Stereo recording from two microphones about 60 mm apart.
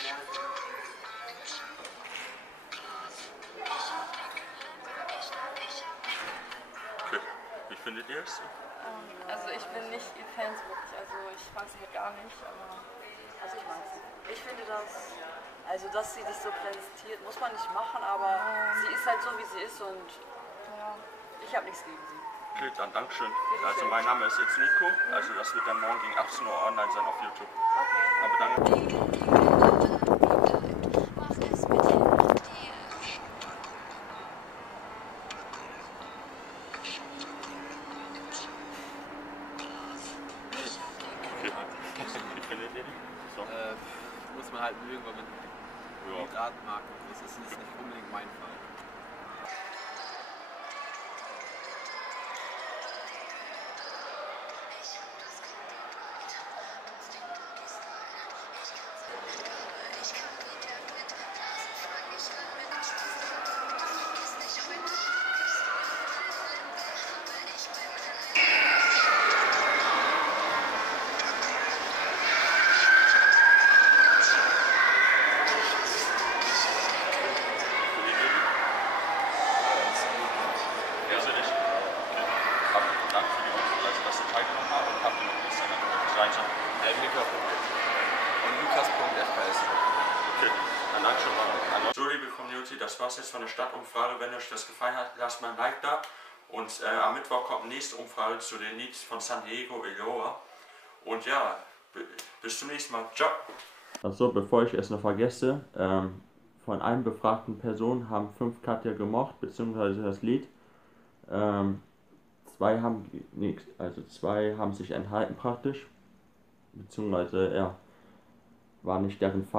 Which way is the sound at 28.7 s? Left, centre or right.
Centre.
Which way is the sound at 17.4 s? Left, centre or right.
Centre.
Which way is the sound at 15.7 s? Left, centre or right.
Centre.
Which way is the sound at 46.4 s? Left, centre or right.
Centre.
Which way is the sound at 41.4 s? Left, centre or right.
Centre.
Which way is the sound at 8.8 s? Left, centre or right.
Centre.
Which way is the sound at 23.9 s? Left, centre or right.
Centre.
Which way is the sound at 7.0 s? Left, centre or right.
Centre.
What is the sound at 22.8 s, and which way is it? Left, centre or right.
Speech, centre.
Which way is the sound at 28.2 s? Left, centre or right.
Centre.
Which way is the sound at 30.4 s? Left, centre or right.
Centre.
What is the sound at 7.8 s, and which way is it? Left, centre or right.
Speech, centre.